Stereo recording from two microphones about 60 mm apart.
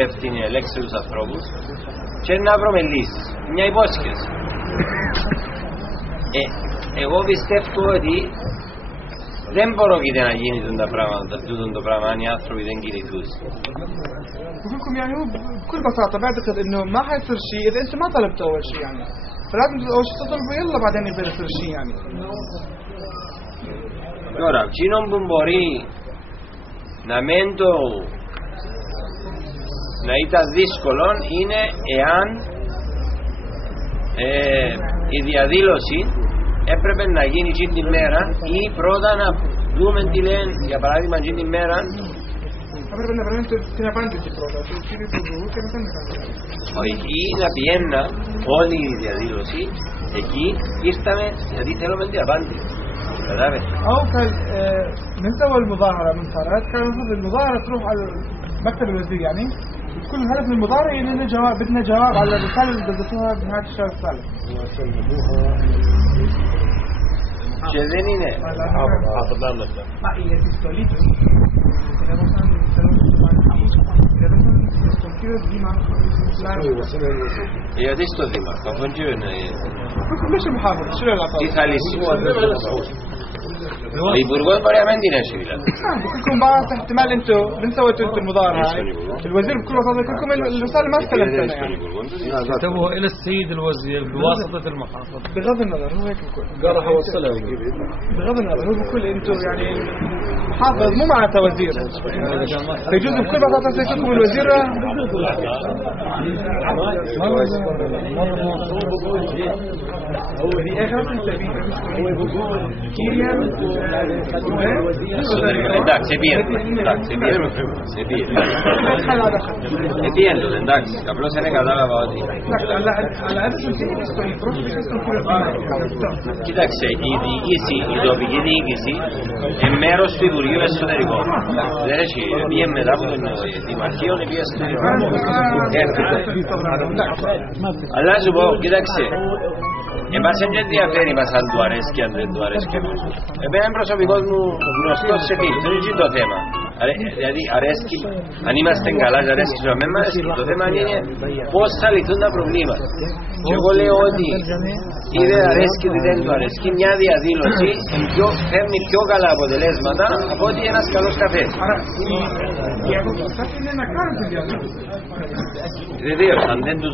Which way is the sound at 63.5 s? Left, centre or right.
Left.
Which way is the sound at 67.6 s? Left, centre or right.
Left.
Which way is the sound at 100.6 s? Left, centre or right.
Centre.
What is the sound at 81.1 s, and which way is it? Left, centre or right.
A man's voice, centre.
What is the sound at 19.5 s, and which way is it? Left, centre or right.
Speech, centre.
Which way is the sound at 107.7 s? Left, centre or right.
Right.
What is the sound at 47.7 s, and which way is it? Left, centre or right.
A man's voice, left.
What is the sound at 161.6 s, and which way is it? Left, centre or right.
A man's voice, left.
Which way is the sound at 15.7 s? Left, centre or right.
Centre.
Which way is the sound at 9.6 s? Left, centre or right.
Centre.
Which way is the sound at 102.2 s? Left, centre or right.
Right.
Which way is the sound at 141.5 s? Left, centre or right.
Left.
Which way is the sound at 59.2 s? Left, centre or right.
Left.